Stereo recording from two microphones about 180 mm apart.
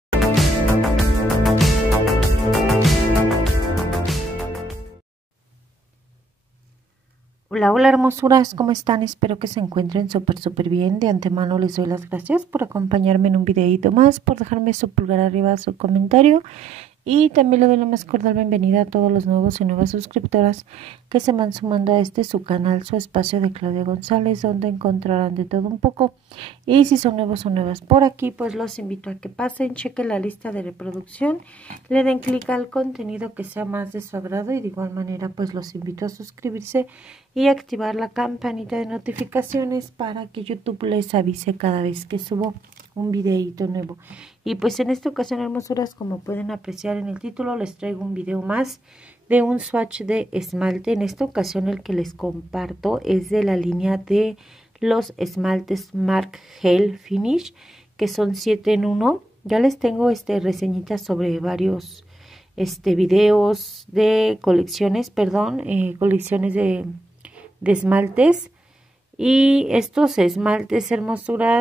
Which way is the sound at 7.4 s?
5° left (ahead or behind).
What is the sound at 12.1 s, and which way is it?
Speech, 10° right (ahead or behind).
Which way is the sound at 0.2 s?
Centre (ahead or behind).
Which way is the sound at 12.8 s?
30° right (ahead or behind).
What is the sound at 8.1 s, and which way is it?
Speech, 15° right (ahead or behind).